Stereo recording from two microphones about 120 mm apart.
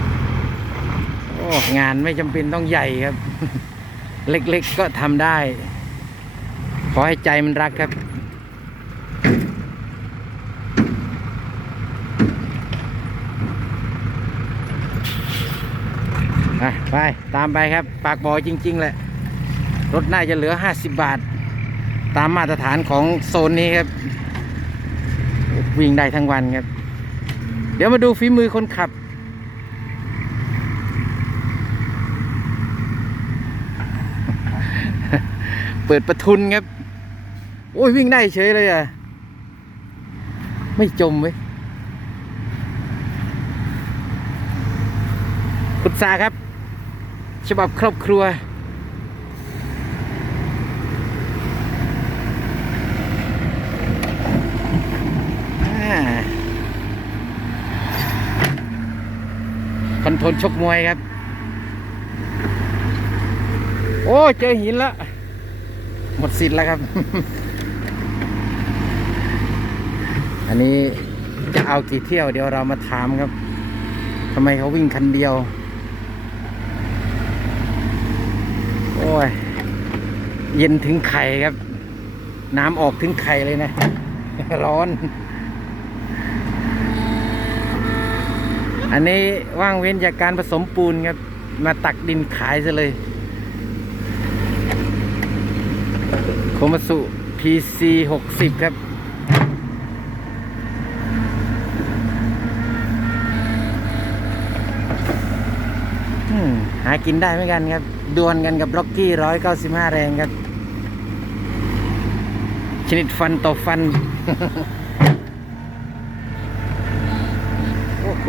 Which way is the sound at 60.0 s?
10° left (ahead or behind).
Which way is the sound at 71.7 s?
20° left (ahead or behind).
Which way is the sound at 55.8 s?
Centre (ahead or behind).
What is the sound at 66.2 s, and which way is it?
Speech, 25° left (ahead or behind).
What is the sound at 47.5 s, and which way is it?
Speech, 5° right (ahead or behind).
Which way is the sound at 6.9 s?
Centre (ahead or behind).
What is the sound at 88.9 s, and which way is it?
Speech, 15° left (ahead or behind).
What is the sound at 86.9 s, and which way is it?
Vehicle, 30° left (ahead or behind).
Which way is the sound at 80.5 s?
20° left (ahead or behind).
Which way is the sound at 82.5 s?
15° left (ahead or behind).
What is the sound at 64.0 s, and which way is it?
Speech, 5° left (ahead or behind).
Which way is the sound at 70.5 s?
30° left (ahead or behind).